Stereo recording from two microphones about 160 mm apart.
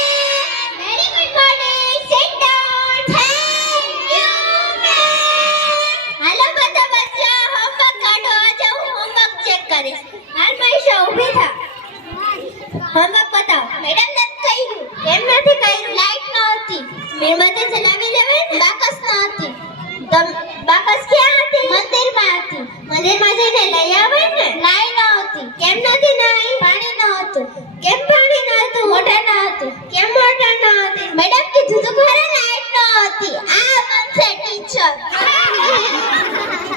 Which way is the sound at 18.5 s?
30° left (ahead or behind).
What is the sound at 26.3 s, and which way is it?
Child singing, 40° left (ahead or behind).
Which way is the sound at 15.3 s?
20° left (ahead or behind).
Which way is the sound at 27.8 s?
40° left (ahead or behind).